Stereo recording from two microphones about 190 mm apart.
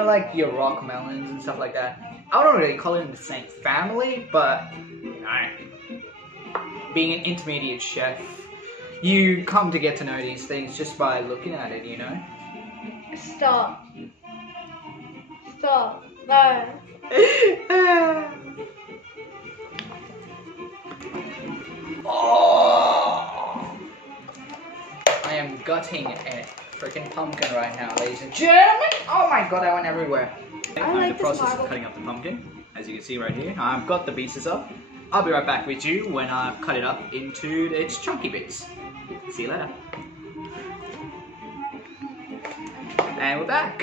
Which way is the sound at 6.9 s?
10° right (ahead or behind).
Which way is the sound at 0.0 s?
10° right (ahead or behind).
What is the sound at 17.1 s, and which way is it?
Speech, 10° right (ahead or behind).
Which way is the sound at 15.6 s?
50° left (ahead or behind).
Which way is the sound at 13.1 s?
45° left (ahead or behind).